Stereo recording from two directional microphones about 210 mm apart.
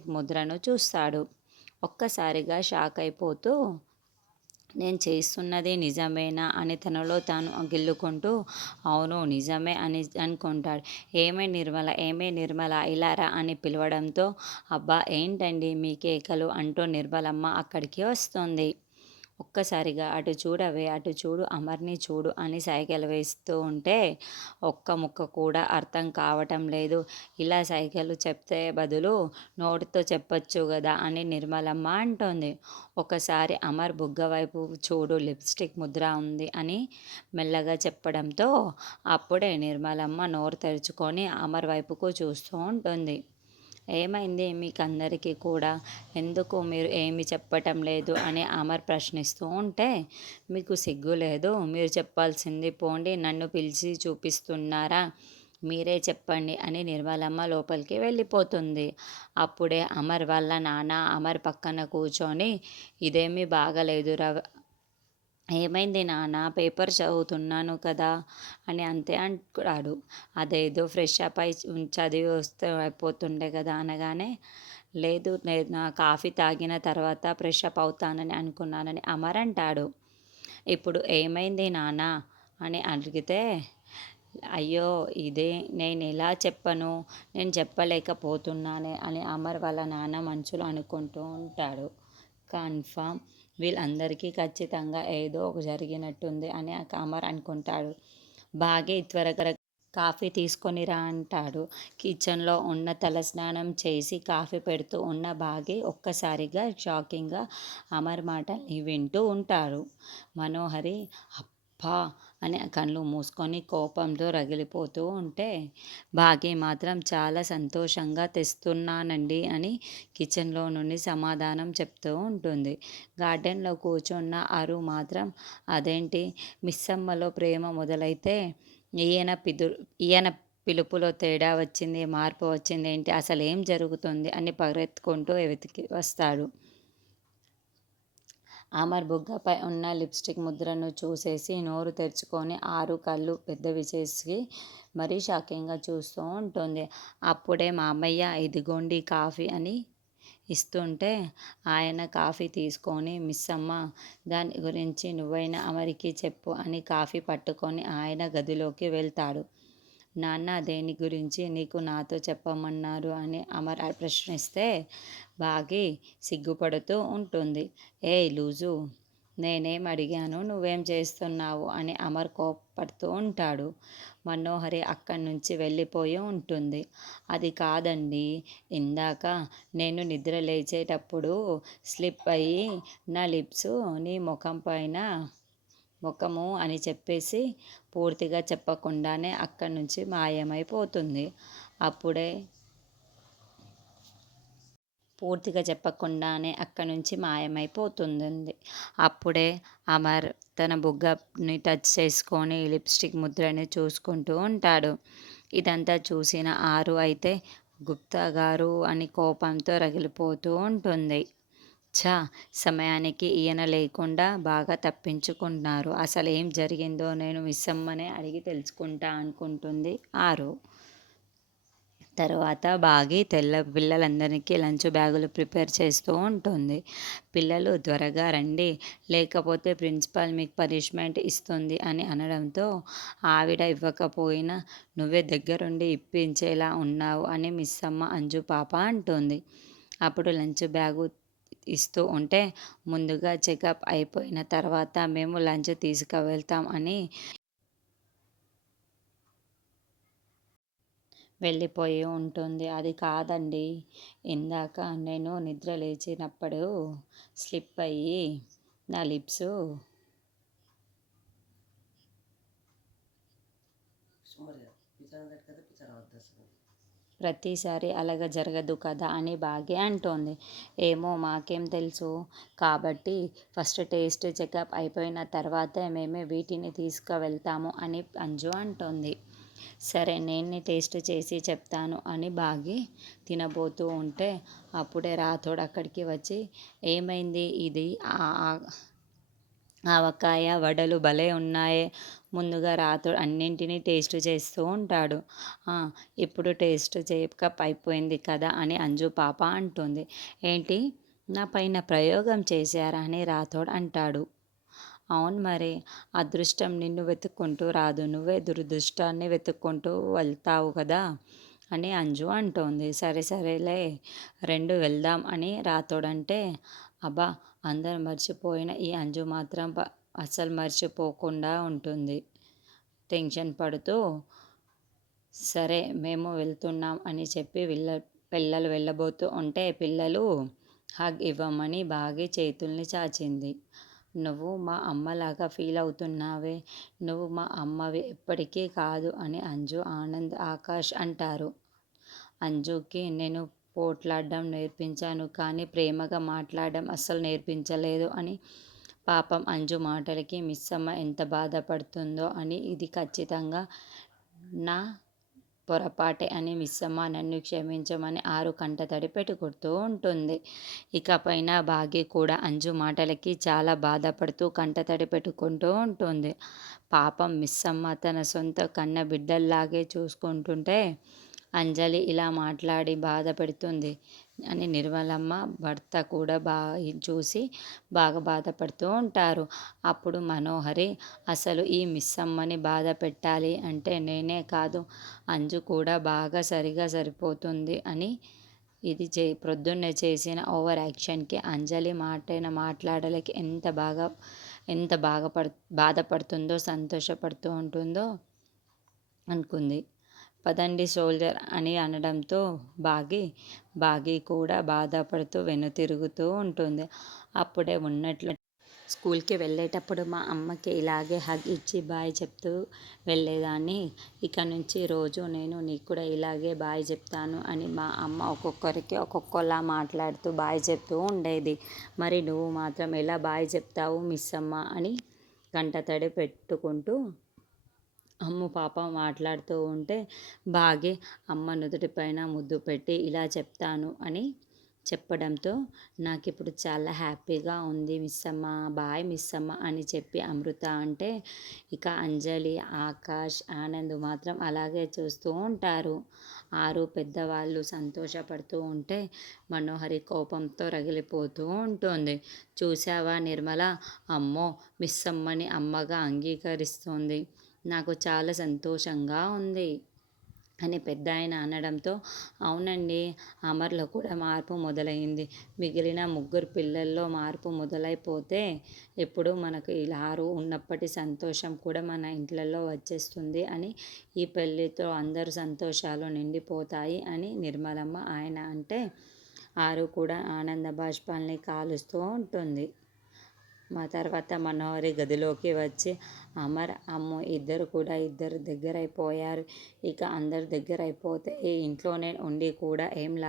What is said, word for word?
ముద్రను చూస్తాడు. ఒక్కసారిగా షాక్ అయిపోతూ నేను చేస్తున్నది నిజమేనా అని తనలో తాను గిల్లుకుంటూ అవును నిజమే అని అనుకుంటాడు. ఏమే నిర్మల ఏమే నిర్మల ఇలారా అని పిలవడంతో అబ్బా ఏంటండి మీ కేకలు అంటూ నిర్మలమ్మ అక్కడికి వస్తుంది. ఒక్కసారిగా అటు చూడవే అటు చూడు అమర్ని చూడు అని సైకిల్ వేస్తూ ఉంటే ఒక్క ముక్క కూడా అర్థం కావటం లేదు. ఇలా సైకిల్ చెప్తే బదులు నోటితో చెప్పొచ్చు కదా అని నిర్మలమ్మ అంటోంది. ఒకసారి అమర్ బుగ్గ వైపు చూడు లిప్స్టిక్ ముద్ర ఉంది అని మెల్లగా చెప్పడంతో అప్పుడే నిర్మలమ్మ నోరు తెరుచుకొని అమర్ వైపుకు చూస్తూ ఉంటుంది. ఏమైంది మీకు అందరికీ కూడా, ఎందుకు మీరు ఏమి చెప్పటం లేదు అని అమర్ ప్రశ్నిస్తూ ఉంటే మీకు సిగ్గు లేదు, మీరు చెప్పాల్సింది పోండి, నన్ను పిలిచి చూపిస్తున్నారా, మీరే చెప్పండి అని నిర్మలమ్మ లోపలికి వెళ్ళిపోతుంది. అప్పుడే అమర్ వాళ్ళ నాన్న అమర్ పక్కన కూర్చొని ఇదేమీ బాగలేదు రా, ఏమైంది నాన్న, పేపర్ చదువుతున్నాను కదా అని అంతే అంటాడు. అదేదో ఫ్రెష్ అప్ అయి చదివి వస్తే అయిపోతుండే కదా అనగానే లేదు నా కాఫీ తాగిన తర్వాత ఫ్రెష్ అప్ అవుతానని అనుకున్నానని అమర్ అంటాడు. ఇప్పుడు ఏమైంది నాన్న అని అడిగితే అయ్యో ఇదే నేను ఎలా చెప్పను, నేను చెప్పలేకపోతున్నానే అని అమర్ వాళ్ళ నాన్న మనసులో అనుకుంటూ ఉంటాడు. కన్ఫామ్ వీళ్ళందరికీ ఖచ్చితంగా ఏదో ఒక జరిగినట్టుంది అని అమర్ అనుకుంటాడు. బాగా త్వరగా కాఫీ తీసుకొని రా అంటాడు. కిచెన్లో ఉన్న తలస్నానం చేసి కాఫీ పెడుతూ ఉన్న బాగే ఒక్కసారిగా షాకింగ్గా అమర్ మాటల్ని వింటూ ఉంటారు. మనోహరి అబ్బా అని కళ్ళు మూసుకొని కోపంతో రగిలిపోతూ ఉంటే బాగే మాత్రం చాలా సంతోషంగా తెస్తున్నానండి అని కిచెన్లో నుండి సమాధానం చెప్తూ ఉంటుంది. గార్డెన్లో కూర్చున్న అరు మాత్రం అదేంటి మిస్సమ్మలో ప్రేమ మొదలైతే ఈయన పిదు ఈయన పిలుపులో తేడా వచ్చింది, మార్పు వచ్చింది, ఏంటి అసలు ఏం జరుగుతుంది అని పరిగెత్తుకుంటూ వెతికి వస్తాడు. అమర్ బుగ్గపై ఉన్న లిప్స్టిక్ ముద్రను చూసేసి నోరు తెరుచుకొని ఆరు కళ్ళు పెద్దవి చేసి మరీ షాకింగ్గా చూస్తూ ఉంటుంది. అప్పుడే మామయ్య ఇదిగోండి కాఫీ అని ఇస్తుంటే ఆయన కాఫీ తీసుకొని మిస్సమ్మ దాని గురించి నువ్వైనా అమరికి చెప్పు అని కాఫీ పట్టుకొని ఆయన గదిలోకి వెళ్తాడు. నాన్న దేని గురించి నీకు నాతో చెప్పమన్నారు అని అమర్ ప్రశ్నిస్తే బాగి సిగ్గుపడుతూ ఉంటుంది. ఏ లూజు నేనేం అడిగాను, నువ్వేం చేస్తున్నావు అని అమర్ కోపడుతూ ఉంటాడు. మనోహరి అక్కడి నుంచి వెళ్ళిపోయి ఉంటుంది. అది కాదండి, ఇందాక నేను నిద్ర లేచేటప్పుడు స్లిప్ అయ్యి నా లిప్స్ నీ ముఖం పైన ముఖము అని చెప్పేసి పూర్తిగా చెప్పకుండానే అక్కడి నుంచి మాయమైపోతుంది. అప్పుడే పూర్తిగా చెప్పకుండానే అక్కడి నుంచి మాయమైపోతుంది. అప్పుడే అమర్ తన బుగ్గని టచ్ చేసుకొని లిప్స్టిక్ ముద్రని చూసుకుంటూ ఉంటాడు. ఇదంతా చూసిన ఆరు అయితే గుప్తా గారు అని కోపంతో రగిలిపోతూ ఉంటుంది. ఛా, సమయానికి ఈయన లేకుండా బాగా తప్పించుకుంటున్నారు, అసలు ఏం జరిగిందో నేను మిస్సమ్మనే అడిగి తెలుసుకుంటా అనుకుంటుంది ఆరు. తర్వాత బాగి తెల్ల పిల్లలందరికీ లంచ్ బ్యాగులు ప్రిపేర్ చేస్తూ ఉంటుంది. పిల్లలు త్వరగా రండి లేకపోతే ప్రిన్సిపాల్ మీకు పనిష్మెంట్ ఇస్తుంది అని అనడంతో ఆవిడ ఇవ్వకపోయినా నువ్వే దగ్గరుండి ఇప్పించేలా ఉన్నావు అని మిస్సమ్మ అంజు పాప అంటుంది. అప్పుడు లంచ్ బ్యాగు ఇస్తూ ఉంటే ముందుగా చెకప్ అయిపోయిన తర్వాత మేము లంచ్ తీసుకువెళ్తాం అని వెళ్ళిపోయి ఉంటుంది. అది కాదండి. ఇందాక నేను నిద్ర లేచినప్పుడు స్లిప్ అయ్యి నా లిప్స్ ప్రతిసారి అలాగ జరగదు కదా అని భాగ్య అంటోంది. ఏమో మాకేం తెలుసు. కాబట్టి ఫస్ట్ టేస్ట్ చెకప్ అయిపోయిన తర్వాతే మేమే వీటిని తీసుకువెళ్తాము అని అంజు అంటోంది. సరే నేను టేస్ట్ చేసి చెప్తాను అని భాగ్య తినబోతూ ఉంటే అప్పుడే రాథోడ్ అక్కడికి వచ్చి, ఏమైంది, ఇది ఆవకాయ వడలు భలే ఉన్నాయే. ముందుగా రాథోడ్ అన్నింటినీ టేస్ట్ చేస్తూ ఉంటాడు. ఇప్పుడు టేస్ట్ చెకప్ అయిపోయింది కదా అని అంజు పాప అంటుంది. ఏంటి, నా పైన ప్రయోగం చేశారా అని రాథోడ్ అంటాడు. అవును మరి, అదృష్టం నిన్ను వెతుక్కుంటూ రాదు, నువ్వే దురదృష్టాన్ని వెతుక్కుంటూ వెళ్తావు కదా అని అంజు అంటోంది. సరే సరేలే రెండు వెళ్దాం అని రాథోడ్ అంటే, అబ్బా అందరు మర్చిపోయిన ఈ అంజు మాత్రం అస్సలు మర్చిపోకుండా ఉంటుంది. టెన్షన్ పడుతూ సరే మేము వెళ్తున్నాం అని చెప్పి వెళ్ళ పిల్లలు వెళ్ళబోతూ ఉంటే పిల్లలు హగ్ ఇవ్వమని బాగా చేతుల్ని చాచింది. నువ్వు మా అమ్మలాగా ఫీల్ అవుతున్నావే, నువ్వు మా అమ్మవి ఎప్పటికీ కాదు అని అంజు, ఆనంద్, ఆకాష్ అంటారు. అంజుకి నేను పోట్లాడడం నేర్పించాను కానీ ప్రేమగా మాట్లాడడం అస్సలు నేర్పించలేదు అని. పాపం అంజు మాటలకి మిస్సమ్మ ఎంత బాధపడుతుందో అని. ఇది ఖచ్చితంగా నా పొరపాటే అని మిస్సమ్మ నన్ను క్షమించమని ఆరు కంట తడి పెట్టుకుంటూ ఉంటుంది. ఇకపైన భాగ్య కూడా అంజు మాటలకి చాలా బాధపడుతూ కంట తడి పెట్టుకుంటూ ఉంటుంది. పాపం మిస్సమ్మ తన సొంత కన్న బిడ్డల్లాగే చూసుకుంటుంటే అంజలి ఇలా మాట్లాడి బాధ పెడుతుంది అని నిర్మలమ్మ భర్త కూడా బాగా చూసి బాగా బాధపడుతూ ఉంటారు. అప్పుడు మనోహరి, అసలు ఈ మిస్సమ్మని బాధ పెట్టాలి అంటే నేనే కాదు అంజు కూడా బాగా సరిగా సరిపోతుంది అని. ఇది చే ప్రొద్దున్నే చేసిన ఓవర్ యాక్షన్కి అంజలి మాటైన మాట్లాడలకి ఎంత బాగా ఎంత బాగా పడు బాధపడుతుందో సంతోషపడుతూ ఉంటుందో అనుకుంది. పదండి సోల్జర్ అని అనడంతో బాగి బాగి కూడా బాధపడుతూ వెనుతిరుగుతూ ఉంటుంది. అప్పుడే ఉన్నట్లు స్కూల్కి వెళ్ళేటప్పుడు మా అమ్మకి ఇలాగే హగ్ ఇచ్చి బాయ్ చెప్తూ వెళ్ళేదాన్ని. ఇక నుంచి రోజు నేను నీకు కూడా ఇలాగే బాయ్ చెప్తాను అని మా అమ్మ ఒక్కొక్కరికి ఒక్కొక్కలా మాట్లాడుతూ బాయ్ చెప్తూ ఉండేది. మరి నువ్వు మాత్రం ఎలా బాయ్ చెప్తావు మిస్ అమ్మ అని కంటతడి పెట్టుకుంటూ అమ్మ పాప మాట్లాడుతూ ఉంటే బాగే అమ్మ నుదుటిపైన ముద్దు పెట్టి ఇలా చెప్తాను అని చెప్పడంతో నాకు ఇప్పుడు చాలా హ్యాపీగా ఉంది మిస్ అమ్మ, బాయ్ మిస్ అమ్మ అని చెప్పి అమృత అంటే ఇక అంజలి, ఆకాష్, ఆనంద్ మాత్రం అలాగే చూస్తూ ఉంటారు. ఆరు పెద్దవాళ్ళు సంతోషపడుతూ ఉంటే మనోహరి కోపంతో రగిలిపోతూ ఉంటుంది. చూసావా నిర్మల, అమ్మో మిస్ అమ్మని అమ్మగా అంగీకరిస్తుంది, నాకు చాలా సంతోషంగా ఉంది అని పెద్ద ఆయన అనడంతో అవునండి అమర్లో కూడా మార్పు మొదలైంది, మిగిలిన ముగ్గురు పిల్లల్లో మార్పు మొదలైపోతే ఎప్పుడు మనకు ఇలా ఉన్నప్పటి సంతోషం కూడా మన ఇంట్లలో వచ్చేస్తుంది అని, ఈ పెళ్ళితో అందరూ సంతోషాలు నిండిపోతాయి అని నిర్మలమ్మ ఆయన అంటే ఆరు కూడా ఆనంద బాష్పాల్ని కాలుస్తూ ఉంటుంది. మా తర్వాత మనోహరి గదిలోకి వచ్చి అమర్, అమ్మ ఇద్దరు కూడా ఇద్దరు దగ్గర అయిపోయారు, ఇక అందరు దగ్గర అయిపోతే ఈ ఇంట్లో నేను ఉండి కూడా ఏం లా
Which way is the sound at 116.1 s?
50° right (ahead or behind).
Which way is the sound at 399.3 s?
35° right (ahead or behind).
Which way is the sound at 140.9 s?
15° right (ahead or behind).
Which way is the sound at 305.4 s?
40° right (ahead or behind).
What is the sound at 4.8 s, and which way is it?
Speech, 40° right (ahead or behind).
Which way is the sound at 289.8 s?
40° right (ahead or behind).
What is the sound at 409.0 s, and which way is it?
A woman's voice, 20° right (ahead or behind).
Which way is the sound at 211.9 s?
50° right (ahead or behind).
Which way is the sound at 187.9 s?
30° right (ahead or behind).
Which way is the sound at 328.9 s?
30° right (ahead or behind).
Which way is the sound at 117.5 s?
40° right (ahead or behind).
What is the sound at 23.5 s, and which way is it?
Speech, 35° right (ahead or behind).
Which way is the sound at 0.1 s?
40° right (ahead or behind).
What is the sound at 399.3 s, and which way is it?
Speech, 35° right (ahead or behind).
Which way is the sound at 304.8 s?
40° right (ahead or behind).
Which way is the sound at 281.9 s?
30° right (ahead or behind).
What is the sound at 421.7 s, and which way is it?
Speech, 15° right (ahead or behind).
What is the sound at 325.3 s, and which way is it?
Speech, 30° right (ahead or behind).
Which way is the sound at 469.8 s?
40° right (ahead or behind).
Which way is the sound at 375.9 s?
40° right (ahead or behind).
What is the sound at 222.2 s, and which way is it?
A woman's voice, 40° right (ahead or behind).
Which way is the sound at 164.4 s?
35° right (ahead or behind).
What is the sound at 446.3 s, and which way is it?
Speech, 35° right (ahead or behind).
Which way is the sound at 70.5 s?
40° right (ahead or behind).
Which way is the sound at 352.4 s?
35° right (ahead or behind).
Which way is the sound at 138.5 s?
30° right (ahead or behind).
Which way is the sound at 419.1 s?
5° left (ahead or behind).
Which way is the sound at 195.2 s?
25° right (ahead or behind).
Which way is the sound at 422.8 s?
15° right (ahead or behind).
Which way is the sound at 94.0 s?
30° right (ahead or behind).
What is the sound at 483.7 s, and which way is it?
Speech, 30° right (ahead or behind).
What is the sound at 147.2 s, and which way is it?
A woman's voice, 45° right (ahead or behind).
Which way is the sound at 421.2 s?
Centre (ahead or behind).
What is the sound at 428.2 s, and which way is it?
Speech, 30° right (ahead or behind).